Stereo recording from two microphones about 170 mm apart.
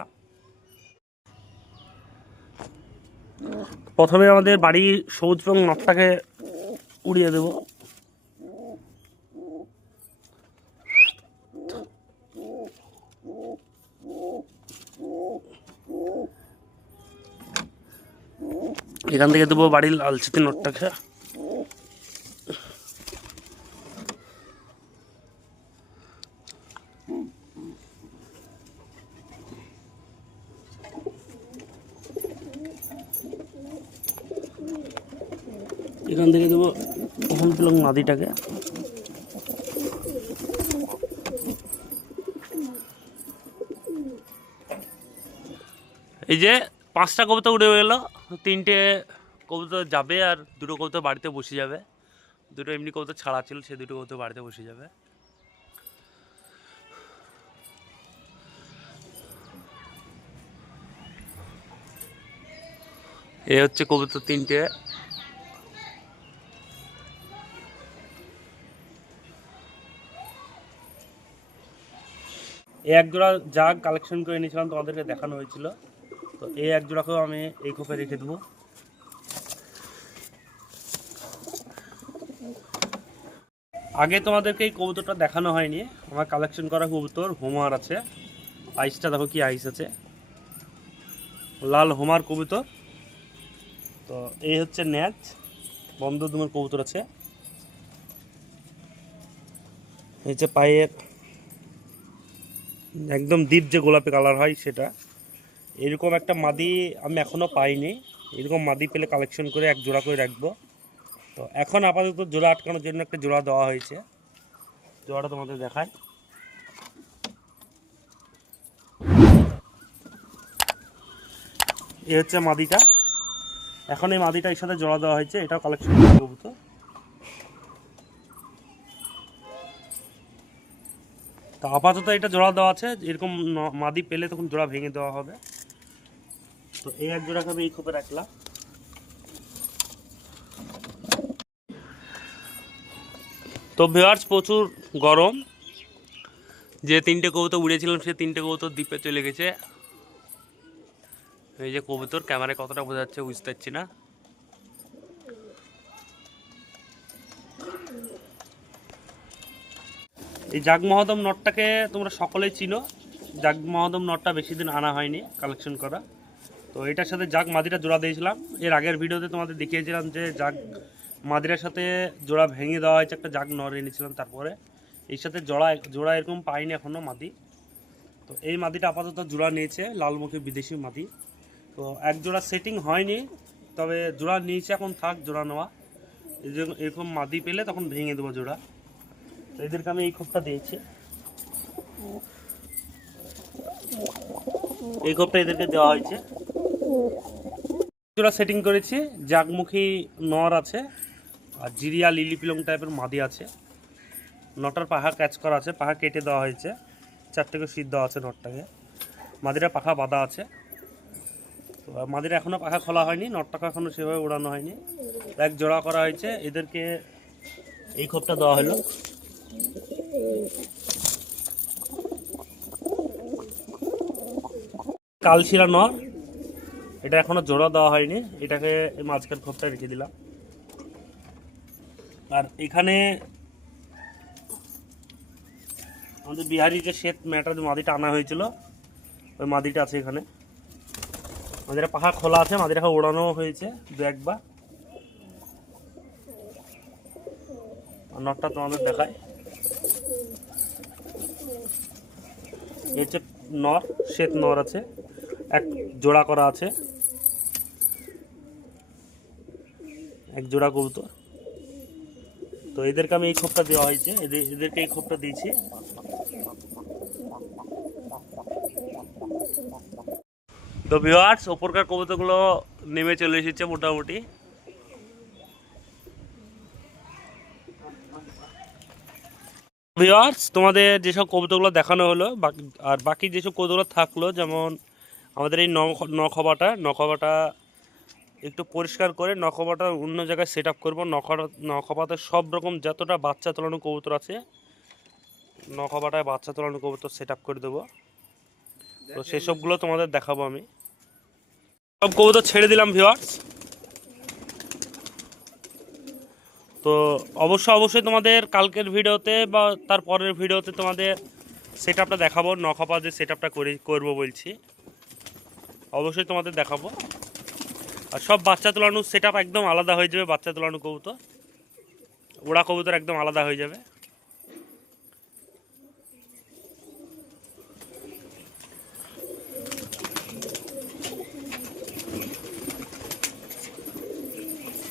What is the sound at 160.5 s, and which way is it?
Speech, 5° right (ahead or behind).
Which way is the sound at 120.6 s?
Centre (ahead or behind).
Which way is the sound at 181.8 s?
20° right (ahead or behind).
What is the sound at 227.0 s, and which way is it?
A man's voice, 25° left (ahead or behind).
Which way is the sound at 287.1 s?
10° right (ahead or behind).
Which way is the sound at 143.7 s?
5° left (ahead or behind).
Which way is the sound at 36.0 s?
45° left (ahead or behind).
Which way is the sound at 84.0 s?
5° right (ahead or behind).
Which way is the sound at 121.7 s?
15° left (ahead or behind).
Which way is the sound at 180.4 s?
65° right (ahead or behind).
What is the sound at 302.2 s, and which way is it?
Speech, 10° right (ahead or behind).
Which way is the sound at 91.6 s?
5° left (ahead or behind).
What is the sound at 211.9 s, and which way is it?
Speech, 10° right (ahead or behind).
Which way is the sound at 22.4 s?
20° right (ahead or behind).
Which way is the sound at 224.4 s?
25° right (ahead or behind).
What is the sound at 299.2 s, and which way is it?
Speech, 10° right (ahead or behind).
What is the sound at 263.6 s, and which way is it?
Speech, 35° left (ahead or behind).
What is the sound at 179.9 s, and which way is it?
Speech, 30° right (ahead or behind).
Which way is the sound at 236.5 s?
35° left (ahead or behind).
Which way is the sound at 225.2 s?
30° left (ahead or behind).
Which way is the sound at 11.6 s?
10° right (ahead or behind).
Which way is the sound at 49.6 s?
10° right (ahead or behind).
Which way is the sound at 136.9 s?
10° left (ahead or behind).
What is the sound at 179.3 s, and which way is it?
Speech, 55° right (ahead or behind).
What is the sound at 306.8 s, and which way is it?
Speech, 15° right (ahead or behind).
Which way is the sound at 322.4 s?
10° right (ahead or behind).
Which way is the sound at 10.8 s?
10° left (ahead or behind).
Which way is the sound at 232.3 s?
55° left (ahead or behind).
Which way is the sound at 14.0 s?
30° right (ahead or behind).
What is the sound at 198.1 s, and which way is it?
Speech, 10° right (ahead or behind).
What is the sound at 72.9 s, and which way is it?
Speech, 10° right (ahead or behind).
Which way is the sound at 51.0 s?
Centre (ahead or behind).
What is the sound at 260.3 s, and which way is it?
Speech, 25° left (ahead or behind).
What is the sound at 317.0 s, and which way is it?
Bird, 40° left (ahead or behind).